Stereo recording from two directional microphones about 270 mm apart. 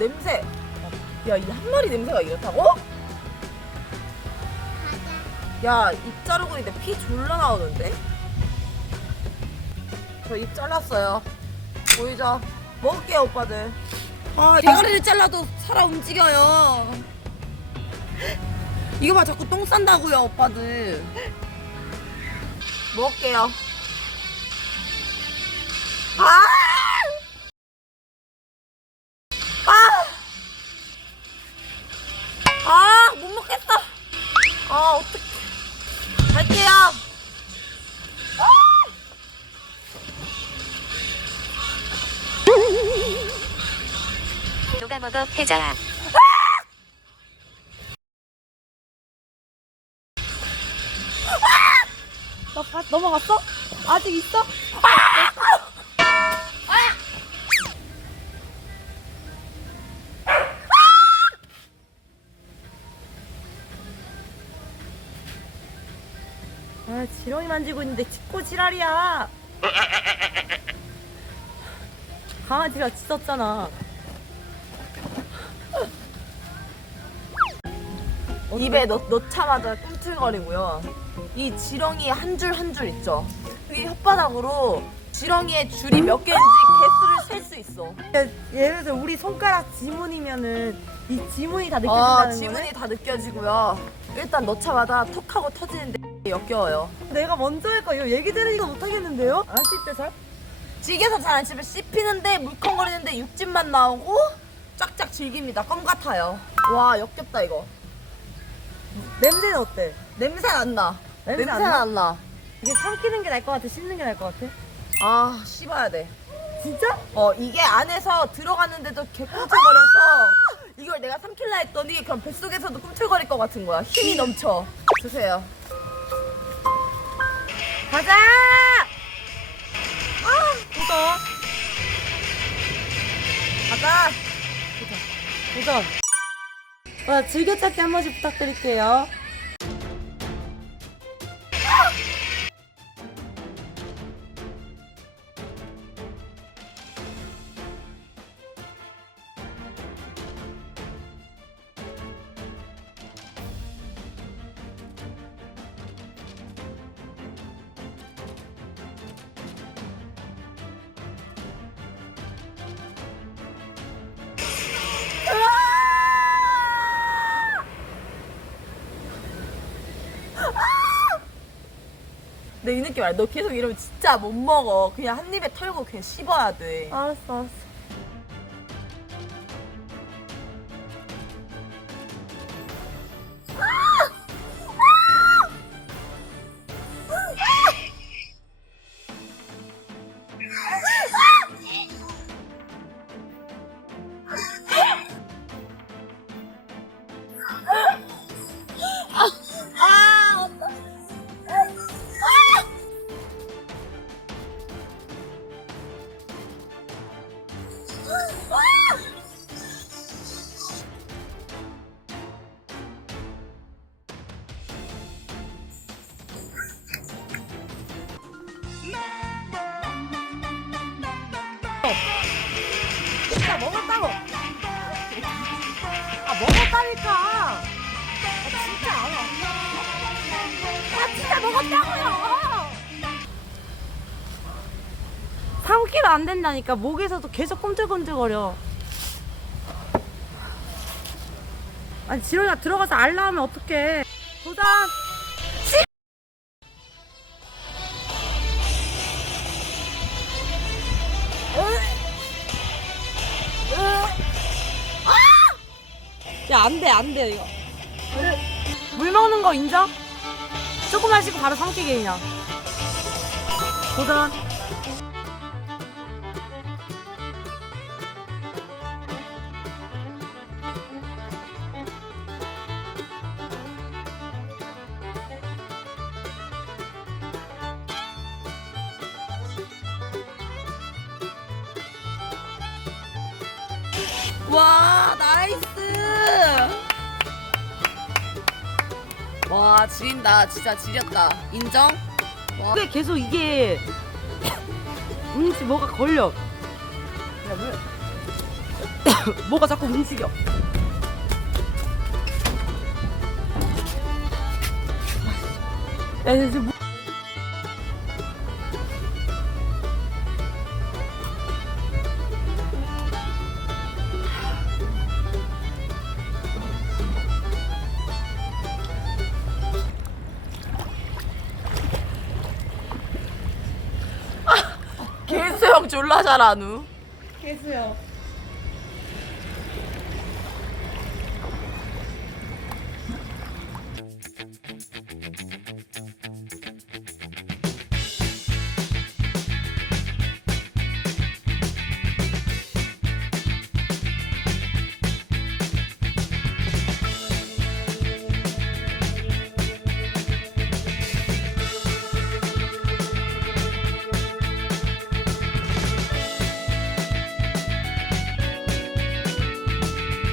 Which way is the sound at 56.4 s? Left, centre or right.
Centre.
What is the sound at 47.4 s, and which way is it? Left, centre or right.
Vehicle, centre.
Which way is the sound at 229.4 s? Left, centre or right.
Centre.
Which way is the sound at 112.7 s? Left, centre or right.
Centre.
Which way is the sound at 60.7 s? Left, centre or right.
Centre.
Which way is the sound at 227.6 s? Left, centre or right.
Left.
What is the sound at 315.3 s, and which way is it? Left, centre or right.
Music, centre.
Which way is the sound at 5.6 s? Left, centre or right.
Centre.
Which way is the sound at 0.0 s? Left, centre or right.
Centre.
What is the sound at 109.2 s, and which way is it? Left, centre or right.
Speech, centre.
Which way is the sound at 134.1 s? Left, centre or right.
Left.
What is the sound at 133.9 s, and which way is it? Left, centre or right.
Speech, centre.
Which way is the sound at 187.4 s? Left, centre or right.
Centre.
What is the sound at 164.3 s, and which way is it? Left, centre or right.
Music, left.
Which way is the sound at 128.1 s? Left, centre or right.
Centre.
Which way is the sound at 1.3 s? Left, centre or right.
Centre.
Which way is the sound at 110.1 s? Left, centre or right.
Centre.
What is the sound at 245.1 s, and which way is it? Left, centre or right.
Music, left.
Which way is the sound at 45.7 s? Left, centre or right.
Centre.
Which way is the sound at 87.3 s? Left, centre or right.
Centre.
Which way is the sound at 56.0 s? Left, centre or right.
Centre.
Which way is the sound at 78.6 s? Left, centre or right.
Centre.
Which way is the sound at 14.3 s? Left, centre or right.
Left.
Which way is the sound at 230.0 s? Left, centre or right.
Left.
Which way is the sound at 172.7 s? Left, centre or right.
Centre.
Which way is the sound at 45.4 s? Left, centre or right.
Centre.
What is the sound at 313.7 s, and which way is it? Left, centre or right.
Music, centre.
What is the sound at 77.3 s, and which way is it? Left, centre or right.
Music, centre.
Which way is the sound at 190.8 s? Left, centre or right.
Centre.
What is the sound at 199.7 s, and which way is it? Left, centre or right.
Music, left.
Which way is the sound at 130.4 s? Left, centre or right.
Left.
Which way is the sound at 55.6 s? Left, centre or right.
Centre.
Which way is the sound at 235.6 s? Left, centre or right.
Centre.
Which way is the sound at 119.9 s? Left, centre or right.
Centre.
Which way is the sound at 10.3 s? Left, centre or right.
Centre.